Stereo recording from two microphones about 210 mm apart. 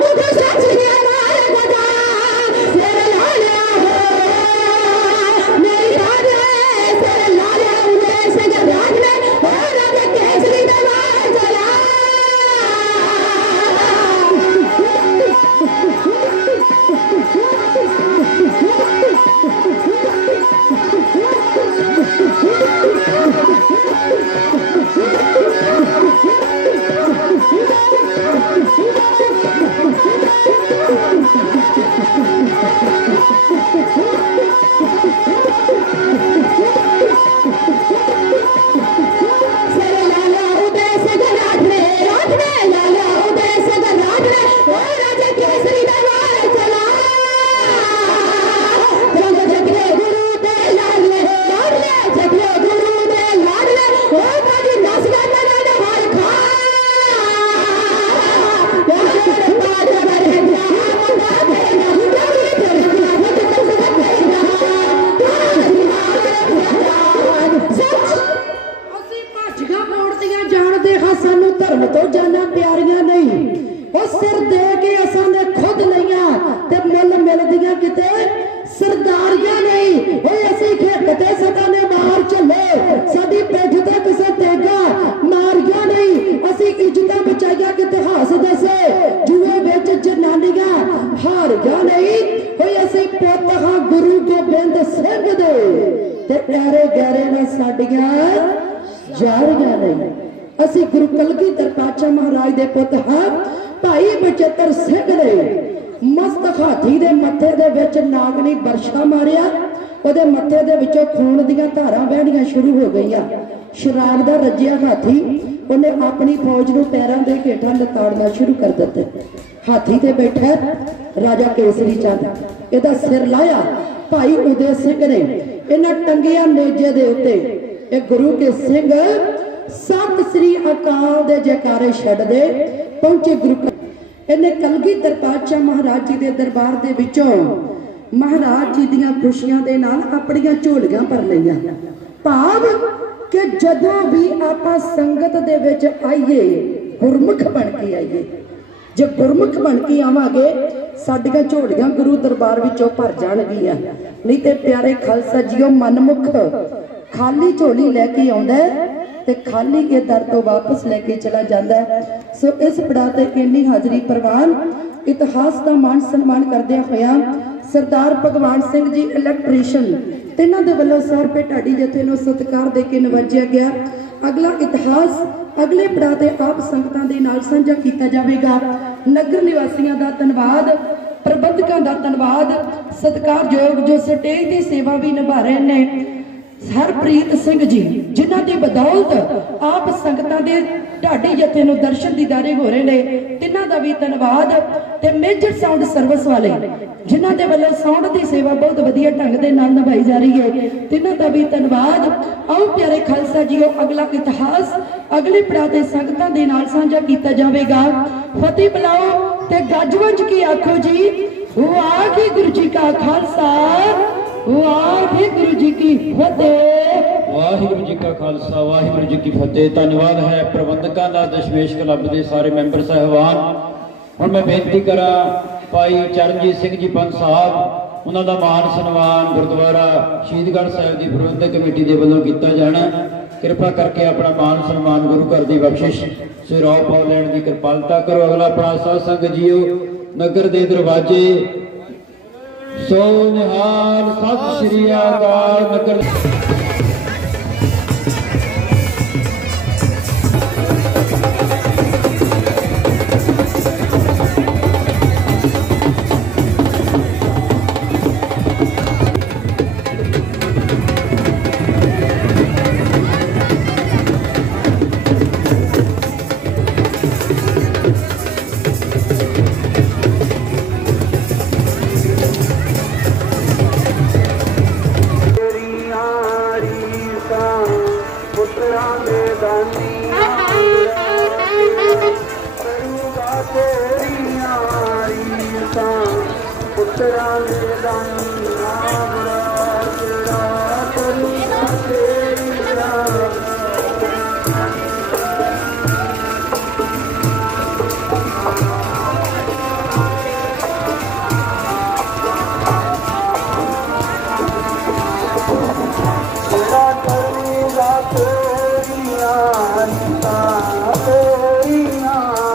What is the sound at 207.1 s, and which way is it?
A man's voice, 30° right (ahead or behind).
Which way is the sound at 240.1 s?
30° right (ahead or behind).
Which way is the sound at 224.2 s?
30° right (ahead or behind).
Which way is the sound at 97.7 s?
35° left (ahead or behind).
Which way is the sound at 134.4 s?
35° left (ahead or behind).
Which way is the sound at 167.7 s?
55° left (ahead or behind).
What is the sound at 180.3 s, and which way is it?
A woman's voice, 45° right (ahead or behind).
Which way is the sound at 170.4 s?
45° left (ahead or behind).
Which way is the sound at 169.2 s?
15° left (ahead or behind).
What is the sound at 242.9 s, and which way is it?
Mantra, 25° right (ahead or behind).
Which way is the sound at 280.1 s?
25° right (ahead or behind).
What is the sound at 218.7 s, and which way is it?
A man's voice, 30° right (ahead or behind).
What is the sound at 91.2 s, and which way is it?
Speech, 35° left (ahead or behind).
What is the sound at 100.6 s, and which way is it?
A woman's voice, 35° left (ahead or behind).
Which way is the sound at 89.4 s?
35° left (ahead or behind).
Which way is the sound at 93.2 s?
35° left (ahead or behind).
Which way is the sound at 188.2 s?
35° right (ahead or behind).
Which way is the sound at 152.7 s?
15° left (ahead or behind).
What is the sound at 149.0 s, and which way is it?
A woman's voice, 30° left (ahead or behind).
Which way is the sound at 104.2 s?
35° left (ahead or behind).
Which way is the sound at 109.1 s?
35° left (ahead or behind).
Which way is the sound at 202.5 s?
30° right (ahead or behind).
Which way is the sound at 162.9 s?
50° left (ahead or behind).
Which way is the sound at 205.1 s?
30° right (ahead or behind).